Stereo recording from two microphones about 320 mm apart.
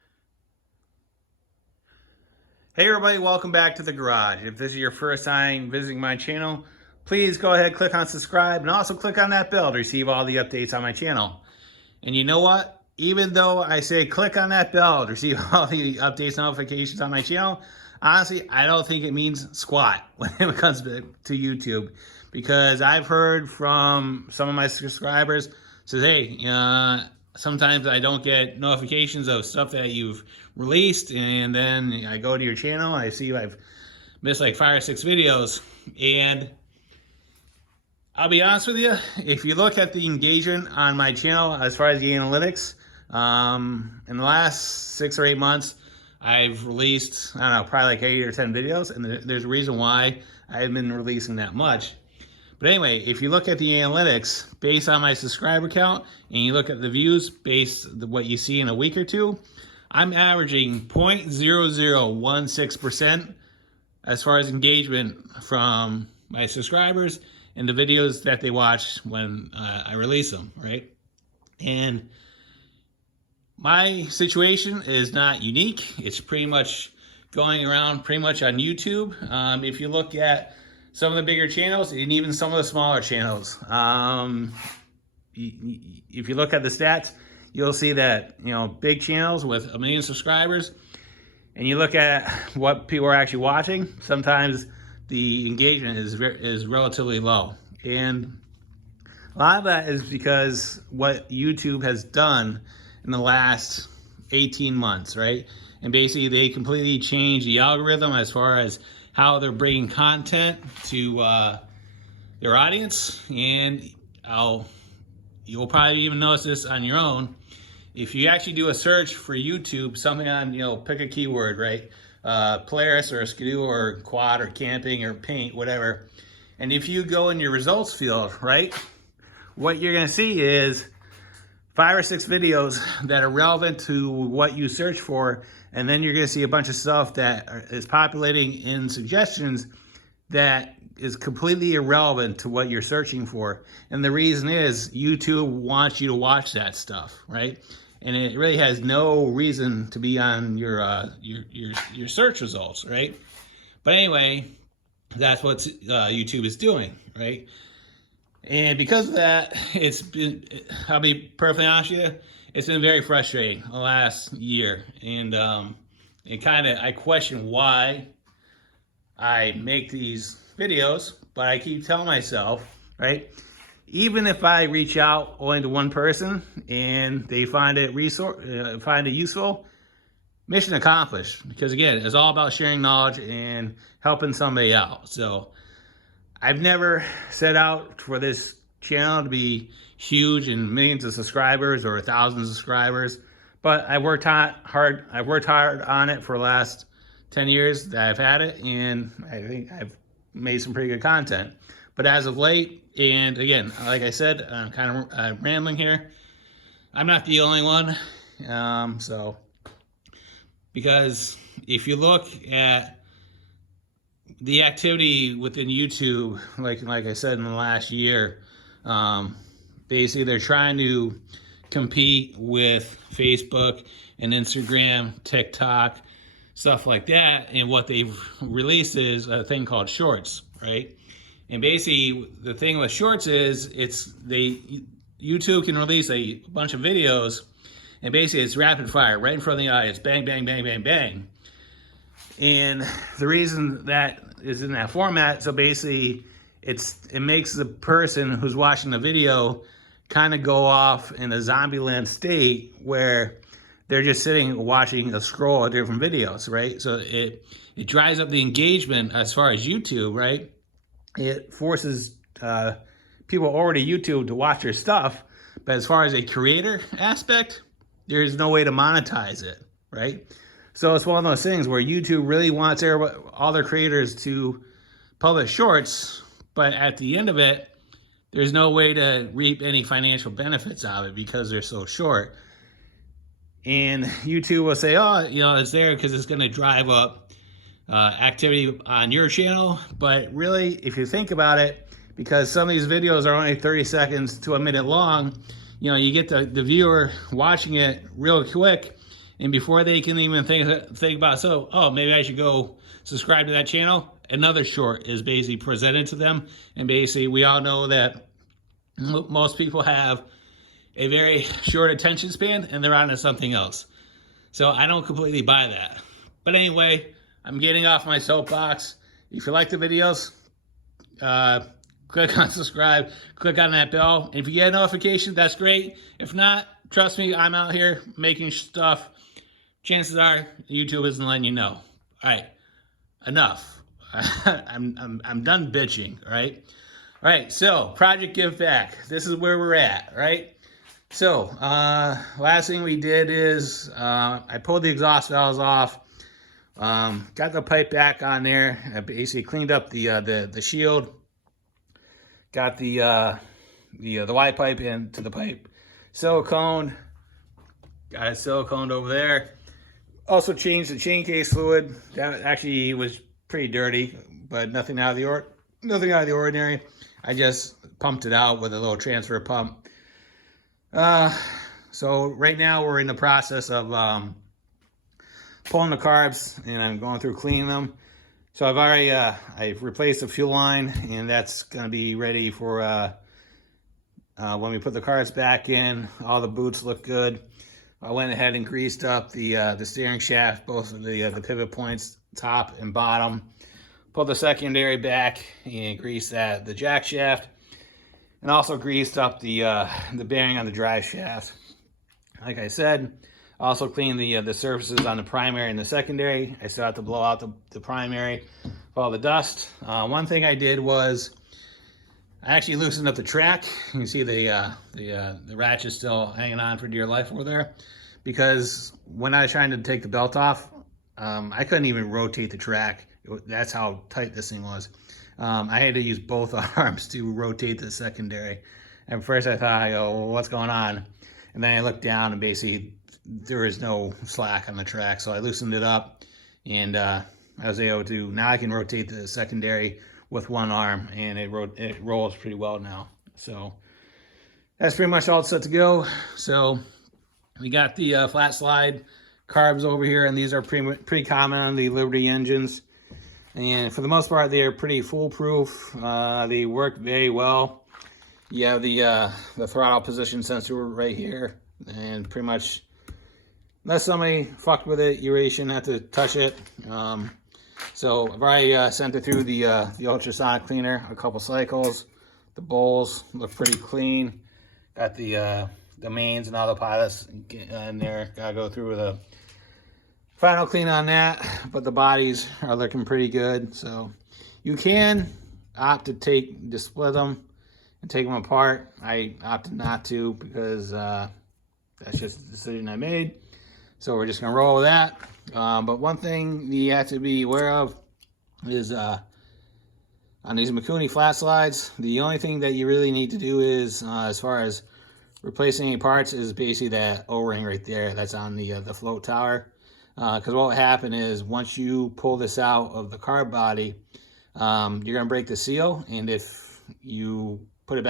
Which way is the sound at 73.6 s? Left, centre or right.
Centre.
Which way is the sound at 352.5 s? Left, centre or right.
Centre.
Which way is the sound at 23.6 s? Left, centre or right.
Centre.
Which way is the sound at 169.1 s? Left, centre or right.
Centre.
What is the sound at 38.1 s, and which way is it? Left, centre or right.
Speech, centre.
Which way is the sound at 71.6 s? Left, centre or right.
Right.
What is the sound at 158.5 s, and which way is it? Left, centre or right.
Speech, centre.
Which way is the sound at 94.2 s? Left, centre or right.
Centre.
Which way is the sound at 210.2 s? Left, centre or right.
Right.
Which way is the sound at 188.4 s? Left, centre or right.
Centre.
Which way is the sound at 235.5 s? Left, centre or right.
Centre.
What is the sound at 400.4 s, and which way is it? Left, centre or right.
Speech, centre.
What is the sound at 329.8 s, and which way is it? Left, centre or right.
Speech, centre.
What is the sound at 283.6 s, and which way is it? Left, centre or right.
Speech, centre.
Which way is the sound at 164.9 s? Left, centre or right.
Centre.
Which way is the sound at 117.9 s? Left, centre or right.
Centre.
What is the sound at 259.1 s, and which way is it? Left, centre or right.
Speech, centre.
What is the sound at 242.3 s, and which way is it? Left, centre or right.
Speech, centre.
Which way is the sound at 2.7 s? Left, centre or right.
Centre.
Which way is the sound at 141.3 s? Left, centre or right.
Centre.